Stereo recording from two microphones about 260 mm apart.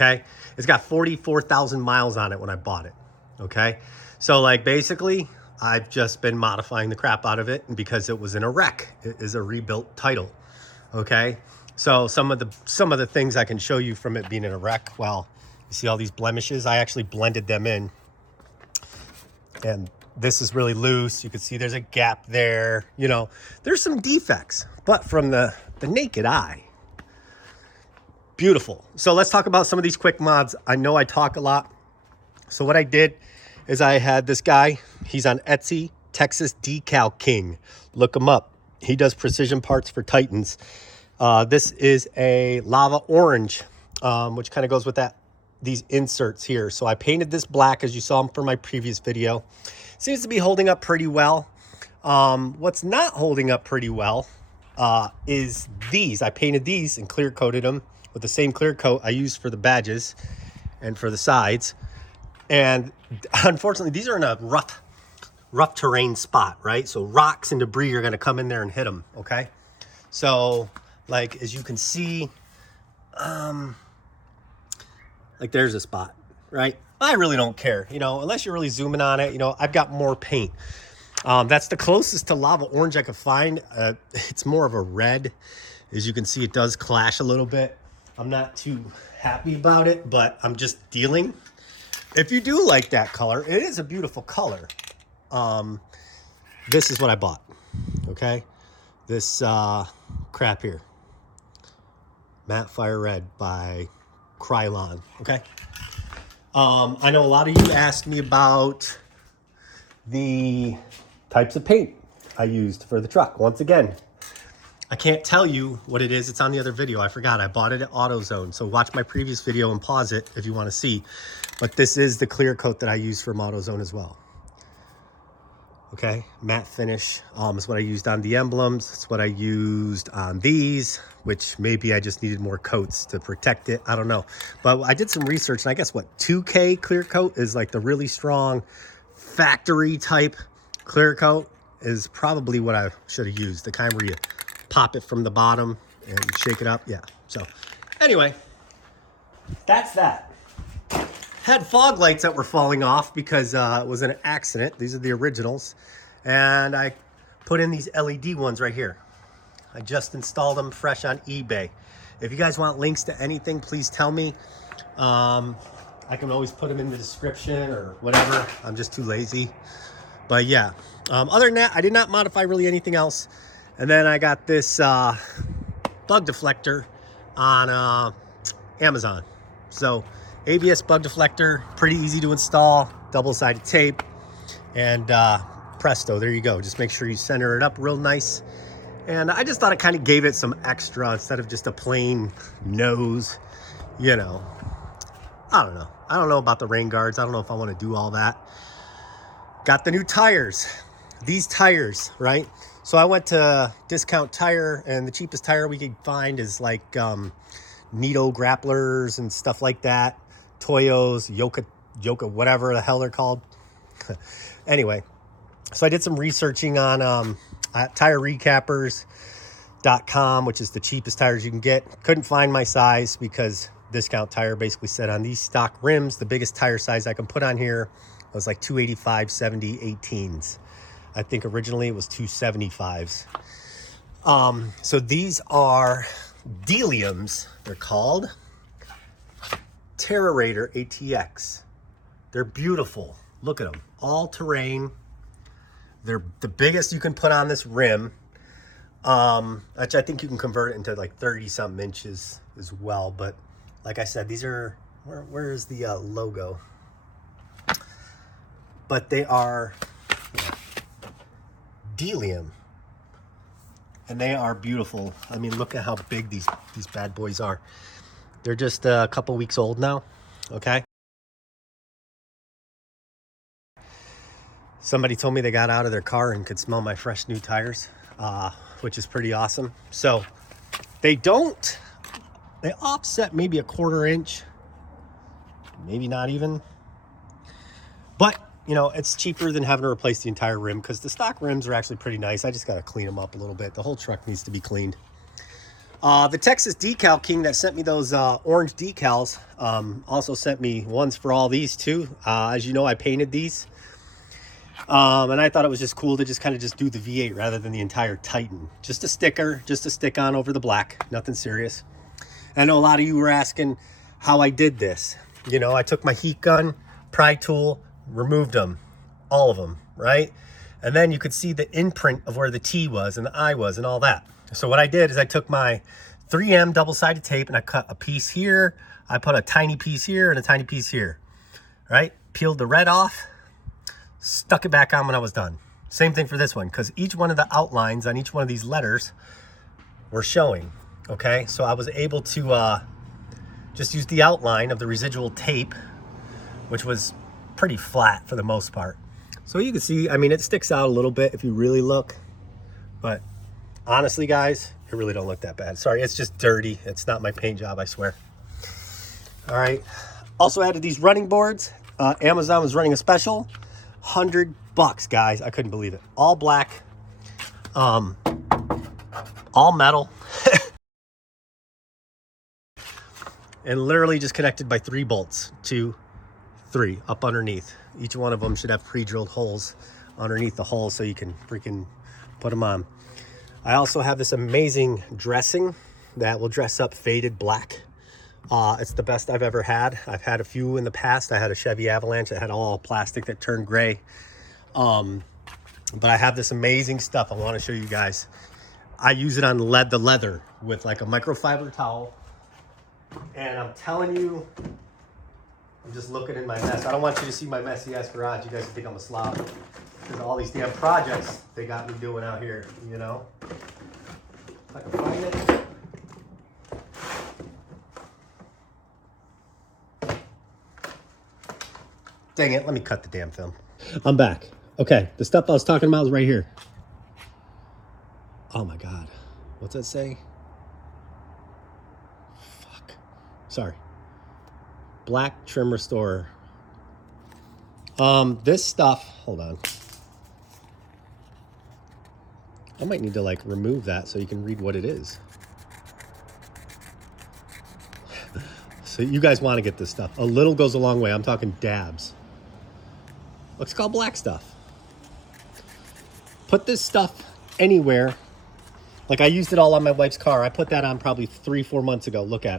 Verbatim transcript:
okay? It's got forty-four thousand miles on it when I bought it, okay? So like basically, I've just been modifying the crap out of it because it was in a wreck. It is a rebuilt title, okay? So some of the some of the things I can show you from it being in a wreck, well, you see all these blemishes? I actually blended them in. And this is really loose. You can see there's a gap there. You know, there's some defects, but from the, the naked eye, beautiful. So let's talk about some of these quick mods. I know I talk a lot. So what I did is I had this guy. He's on Etsy, Texas Decal King. Look him up. He does precision parts for Titans. Uh, this is a lava orange, um, which kind of goes with that. These inserts here. So I painted this black as you saw him from my previous video. Seems to be holding up pretty well. Um, what's not holding up pretty well uh, is these. I painted these and clear coated them with the same clear coat I used for the badges and for the sides. And unfortunately, these are in a rough, rough terrain spot, right? So rocks and debris are going to come in there and hit them, okay? So like, as you can see, um, like there's a spot, right? I really don't care, you know, unless you're really zooming on it. You know, I've got more paint. Um, that's the closest to lava orange I could find. Uh, it's more of a red. As you can see, it does clash a little bit. I'm not too happy about it, but I'm just dealing. If you do like that color, it is a beautiful color. Um, this is what I bought, okay? This uh, crap here. Matte Fire Red by Krylon, okay? Um, I know a lot of you asked me about the types of paint I used for the truck. Once again, I can't tell you what it is. It's on the other video. I forgot. I bought it at AutoZone. So watch my previous video and pause it if you want to see. But this is the clear coat that I use from AutoZone as well. Okay, matte finish um, is what I used on the emblems. It's what I used on these, which maybe I just needed more coats to protect it. I don't know. But I did some research, and I guess what two K clear coat is like the really strong factory type clear coat is probably what I should have used. The kind where you pop it from the bottom and shake it up. Yeah. So anyway, that's that. Had fog lights that were falling off because uh, it was an accident. These are the originals. And I put in these L E D ones right here. I just installed them fresh on eBay. If you guys want links to anything, please tell me. Um, I can always put them in the description or whatever. I'm just too lazy. But yeah, um, other than that, I did not modify really anything else. And then I got this uh, bug deflector on uh, Amazon. So A B S bug deflector, pretty easy to install, double-sided tape, and uh, presto, there you go. Just make sure you center it up real nice. And I just thought it kind of gave it some extra instead of just a plain nose, you know. I don't know. I don't know about the rain guards. I don't know if I want to do all that. Got the new tires. These tires, right? So I went to Discount Tire, and the cheapest tire we could find is like um, Nitto grapplers and stuff like that. Toyos, Yoka, Yoka, whatever the hell they're called. Anyway, so I did some researching on um, at tire recappers dot com, which is the cheapest tires you can get. Couldn't find my size because Discount Tire basically said on these stock rims, the biggest tire size I can put on here was like two eighty-five, seventy, eighteens. I think originally it was two seventy-fives. Um, so these are Deliums, they're called. Terrarator A T X. They're beautiful. Look at them, all terrain. They're the biggest you can put on this rim, um, which I think you can convert it into like thirty something inches as well. But like I said, these are, where, where is the uh, logo? But they are yeah, Delium, and they are beautiful. I mean, look at how big these, these bad boys are. They're just a couple weeks old now, okay? Somebody told me they got out of their car and could smell my fresh new tires, uh, which is pretty awesome. So they don't, they offset maybe a quarter inch, maybe not even. But, you know, it's cheaper than having to replace the entire rim because the stock rims are actually pretty nice. I just got to clean them up a little bit. The whole truck needs to be cleaned. Uh, the Texas Decal King that sent me those uh, orange decals um, also sent me ones for all these too. Uh, as you know, I painted these. Um, and I thought it was just cool to just kind of just do the V eight rather than the entire Titan. Just a sticker, just to stick on over the black, nothing serious. And I know a lot of you were asking how I did this. You know, I took my heat gun, pry tool, removed them, all of them, right? And then you could see the imprint of where the T was and the I was and all that. So what I did is I took my three M double-sided tape and I cut a piece here. I put a tiny piece here and a tiny piece here, right? Peeled the red off. Stuck it back on when I was done. Same thing for this one, because each one of the outlines on each one of these letters were showing, okay? So I was able to uh, just use the outline of the residual tape, which was pretty flat for the most part. So you can see, I mean, it sticks out a little bit if you really look, but honestly, guys, it really don't look that bad. Sorry, it's just dirty. It's not my paint job, I swear. All right. Also added these running boards. Uh, Amazon was running a special. Hundred bucks, guys. I couldn't believe it. All black, um, all metal, and literally just connected by three bolts. Two, three up underneath. Each one of them should have pre-drilled holes underneath the hole so you can freaking put them on. I also have this amazing dressing that will dress up faded black. Uh, it's the best I've ever had. I've had a few in the past. I had a Chevy Avalanche that had all plastic that turned gray. Um, but I have this amazing stuff I want to show you guys. I use it on lead, the leather with like a microfiber towel. And I'm telling you, I'm just looking in my mess. I don't want you to see my messy ass garage. You guys think I'm a slob. Because all these damn projects they got me doing out here, you know. If I can find it. Dang it, let me cut the damn film. I'm back. Okay, the stuff I was talking about is right here. Oh my God. What's that say? Fuck. Sorry. Black Trim Restorer. Um, this stuff, hold on. I might need to like remove that so you can read what it is. So you guys want to get this stuff. A little goes a long way. I'm talking dabs. It's called black stuff. Put this stuff anywhere. Like I used it all on my wife's car. I put that on probably three, four months ago. Look at it.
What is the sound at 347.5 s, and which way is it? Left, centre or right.
Speech, centre.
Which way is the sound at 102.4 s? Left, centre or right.
Centre.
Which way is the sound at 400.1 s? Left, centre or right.
Centre.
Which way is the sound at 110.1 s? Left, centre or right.
Centre.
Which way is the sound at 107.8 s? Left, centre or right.
Centre.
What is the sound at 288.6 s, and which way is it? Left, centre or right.
Speech, centre.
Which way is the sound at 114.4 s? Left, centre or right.
Centre.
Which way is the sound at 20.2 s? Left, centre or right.
Centre.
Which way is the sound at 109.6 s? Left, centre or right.
Centre.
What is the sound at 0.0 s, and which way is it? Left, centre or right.
Speech, centre.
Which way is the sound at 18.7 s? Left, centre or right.
Centre.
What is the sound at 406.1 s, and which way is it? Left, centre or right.
Speech, centre.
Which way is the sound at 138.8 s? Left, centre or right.
Centre.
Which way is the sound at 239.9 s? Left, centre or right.
Centre.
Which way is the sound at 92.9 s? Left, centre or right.
Centre.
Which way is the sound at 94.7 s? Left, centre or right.
Left.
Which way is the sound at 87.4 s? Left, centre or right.
Left.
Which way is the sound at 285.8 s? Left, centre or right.
Centre.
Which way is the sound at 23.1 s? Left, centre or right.
Centre.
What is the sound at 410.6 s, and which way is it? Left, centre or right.
Speech, centre.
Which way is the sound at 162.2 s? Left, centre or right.
Centre.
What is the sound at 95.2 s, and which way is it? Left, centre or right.
Speech, centre.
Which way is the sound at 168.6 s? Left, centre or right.
Centre.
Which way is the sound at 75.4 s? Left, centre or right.
Centre.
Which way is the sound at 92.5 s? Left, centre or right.
Centre.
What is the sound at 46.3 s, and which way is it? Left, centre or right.
Speech, centre.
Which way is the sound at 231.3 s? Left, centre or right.
Centre.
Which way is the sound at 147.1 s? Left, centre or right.
Left.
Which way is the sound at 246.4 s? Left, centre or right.
Centre.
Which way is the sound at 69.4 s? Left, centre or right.
Centre.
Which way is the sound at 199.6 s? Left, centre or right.
Centre.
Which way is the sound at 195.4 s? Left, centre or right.
Centre.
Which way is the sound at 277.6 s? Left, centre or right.
Centre.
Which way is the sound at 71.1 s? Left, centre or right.
Centre.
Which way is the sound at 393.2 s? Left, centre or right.
Centre.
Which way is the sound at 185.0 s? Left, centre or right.
Centre.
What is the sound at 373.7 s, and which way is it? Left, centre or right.
A man's voice, centre.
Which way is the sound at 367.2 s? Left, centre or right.
Centre.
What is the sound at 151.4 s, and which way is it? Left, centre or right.
Speech, left.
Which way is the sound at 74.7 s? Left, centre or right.
Centre.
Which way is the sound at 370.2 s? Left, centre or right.
Centre.